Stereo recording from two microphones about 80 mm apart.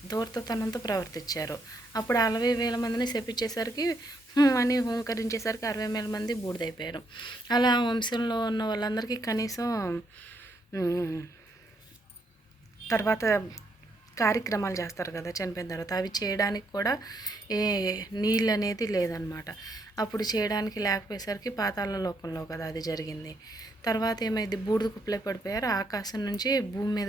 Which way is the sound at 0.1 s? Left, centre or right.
Left.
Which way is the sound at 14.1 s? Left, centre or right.
Left.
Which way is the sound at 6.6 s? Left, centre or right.
Left.